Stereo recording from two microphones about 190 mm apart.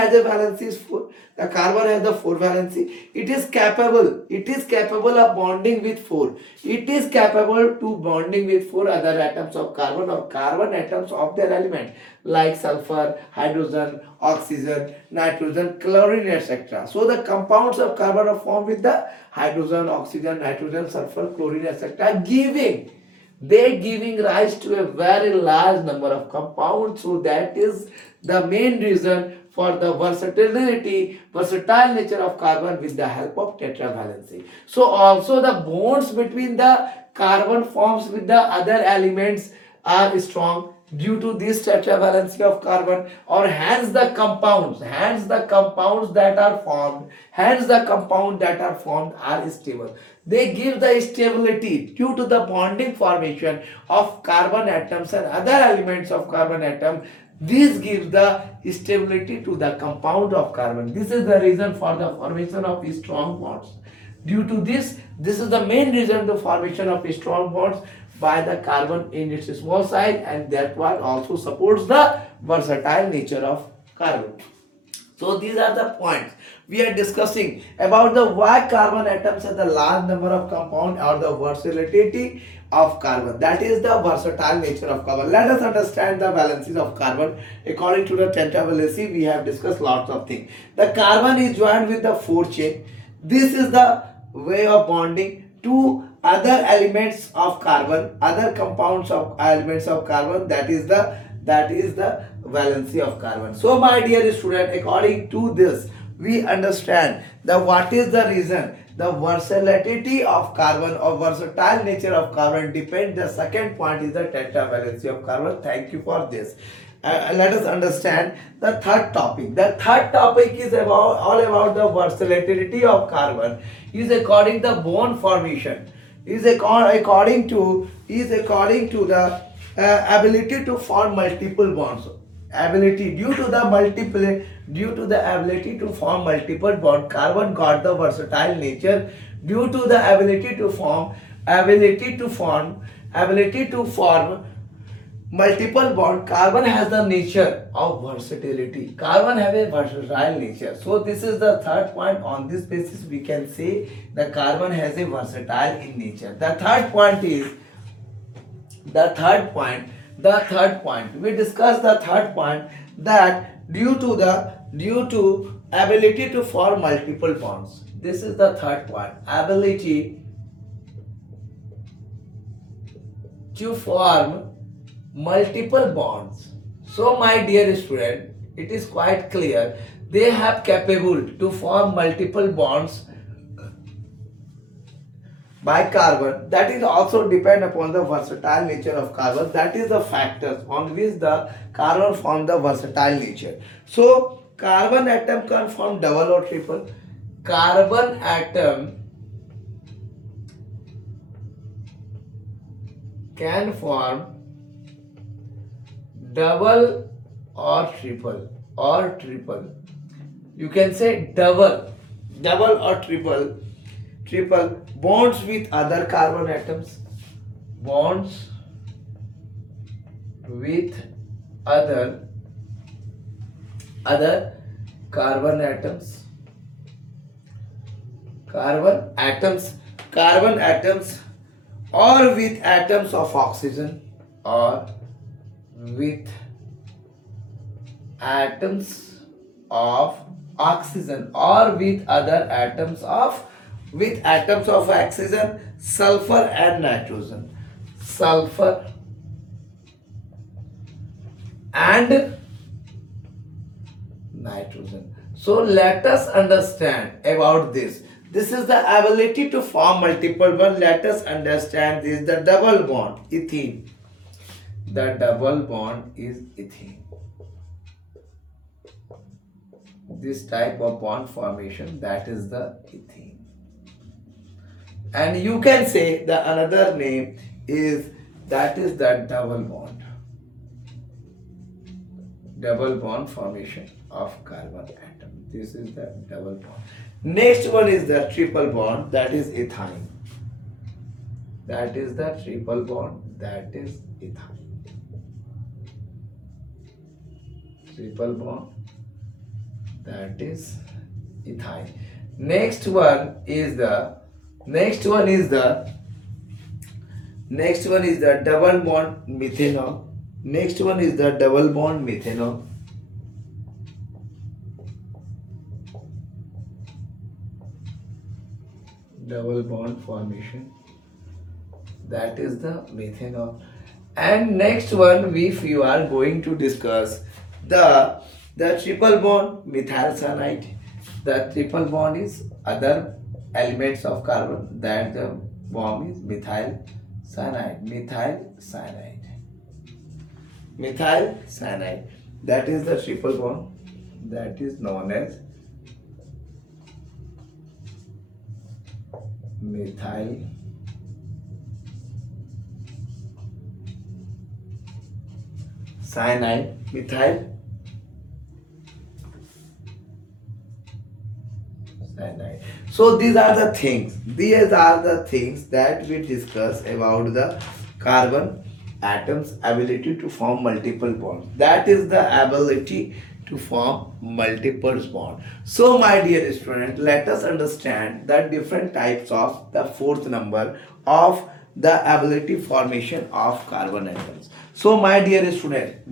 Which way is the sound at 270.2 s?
15° left (ahead or behind).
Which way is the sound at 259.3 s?
50° left (ahead or behind).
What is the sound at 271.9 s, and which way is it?
Speech, 15° left (ahead or behind).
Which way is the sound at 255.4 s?
15° left (ahead or behind).